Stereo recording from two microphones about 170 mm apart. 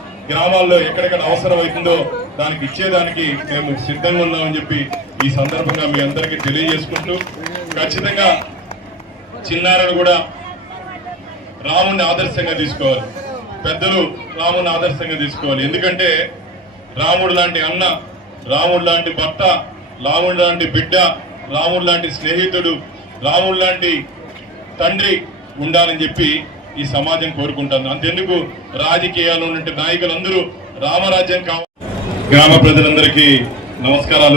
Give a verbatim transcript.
గ్రామాల్లో ఎక్కడెక్కడ అవసరం అవుతుందో దానికి ఇచ్చేదానికి మేము సిద్ధంగా ఉన్నామని చెప్పి ఈ సందర్భంగా మీ అందరికీ తెలియజేసుకుంటూ, ఖచ్చితంగా చిన్నారులు కూడా రాముని ఆదర్శంగా తీసుకోవాలి, పెద్దలు రాముని ఆదర్శంగా తీసుకోవాలి. ఎందుకంటే రాముడు లాంటి అన్న, రాముడు లాంటి భర్త, రాముడు లాంటి బిడ్డ, రాముడు లాంటి స్నేహితుడు, రాముడు లాంటి తండ్రి ఉండాలని చెప్పి ఈ సమాజం కోరుకుంటుంది. అంతెందుకు రాజకీయాలు ఉన్నట్టు నాయకులందరూ రామరాజ్యం కావాలి. గ్రామ ప్రజలందరికీ నమస్కారాలు.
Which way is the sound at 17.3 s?
30° right (ahead or behind).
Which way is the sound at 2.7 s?
35° right (ahead or behind).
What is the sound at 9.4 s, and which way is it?
A man's voice, 30° right (ahead or behind).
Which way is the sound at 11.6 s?
30° right (ahead or behind).